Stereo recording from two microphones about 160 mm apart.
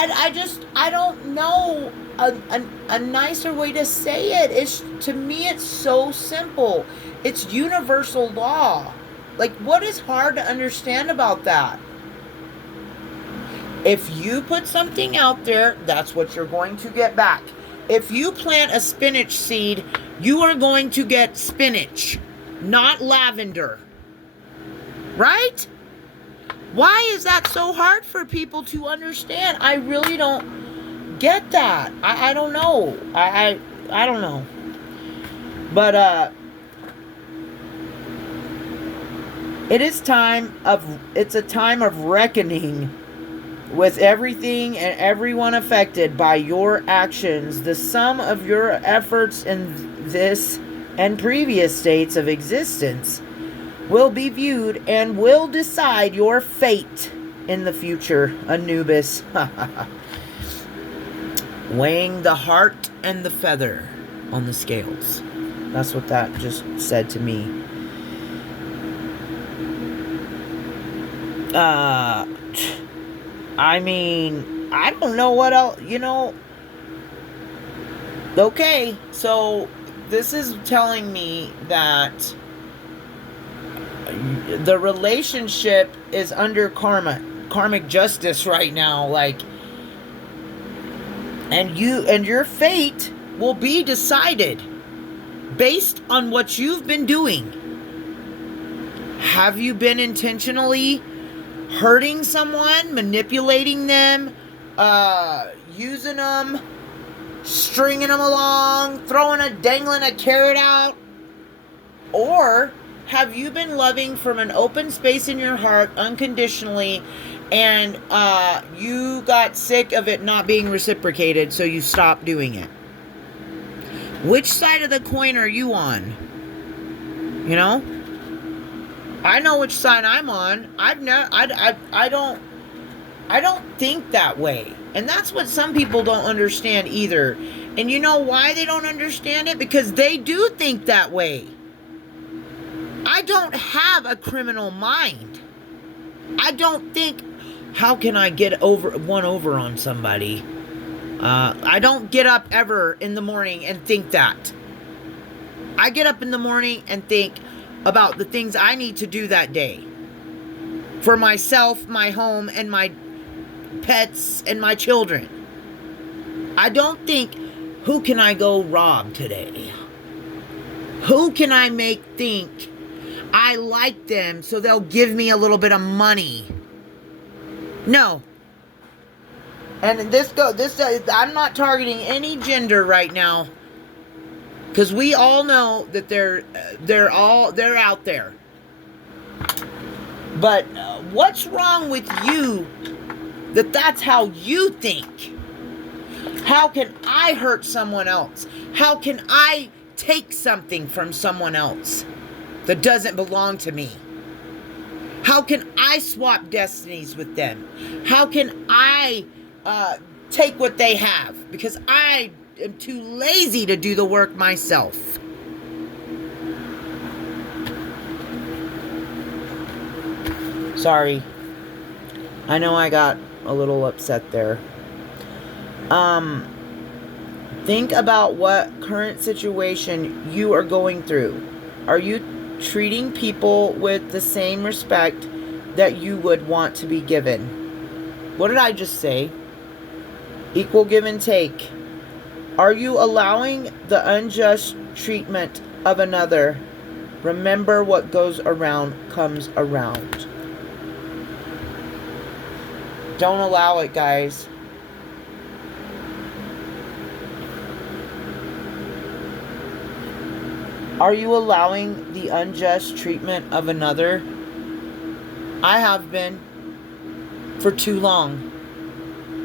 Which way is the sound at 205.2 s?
55° right (ahead or behind).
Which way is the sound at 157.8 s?
50° right (ahead or behind).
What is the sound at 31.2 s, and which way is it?
A woman's voice, 25° right (ahead or behind).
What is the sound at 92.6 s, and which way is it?
A woman's voice, 50° left (ahead or behind).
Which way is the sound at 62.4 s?
50° right (ahead or behind).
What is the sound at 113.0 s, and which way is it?
Speech, 40° right (ahead or behind).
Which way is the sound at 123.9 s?
60° right (ahead or behind).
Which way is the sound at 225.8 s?
35° right (ahead or behind).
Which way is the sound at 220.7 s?
30° right (ahead or behind).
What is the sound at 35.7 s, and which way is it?
Speech, 50° left (ahead or behind).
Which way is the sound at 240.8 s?
30° right (ahead or behind).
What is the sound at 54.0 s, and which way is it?
Speech, 50° left (ahead or behind).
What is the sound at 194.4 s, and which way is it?
Speech, 55° right (ahead or behind).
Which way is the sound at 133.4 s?
40° right (ahead or behind).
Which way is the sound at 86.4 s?
20° right (ahead or behind).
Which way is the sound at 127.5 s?
50° right (ahead or behind).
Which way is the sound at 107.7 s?
35° right (ahead or behind).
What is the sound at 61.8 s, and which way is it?
Speech, 25° right (ahead or behind).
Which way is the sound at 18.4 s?
45° right (ahead or behind).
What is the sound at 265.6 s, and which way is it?
Speech, 50° right (ahead or behind).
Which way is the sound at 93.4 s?
35° right (ahead or behind).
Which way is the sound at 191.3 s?
40° right (ahead or behind).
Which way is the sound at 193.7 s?
30° right (ahead or behind).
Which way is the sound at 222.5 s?
40° right (ahead or behind).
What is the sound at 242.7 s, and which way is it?
Speech, 30° right (ahead or behind).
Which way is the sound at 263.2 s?
45° right (ahead or behind).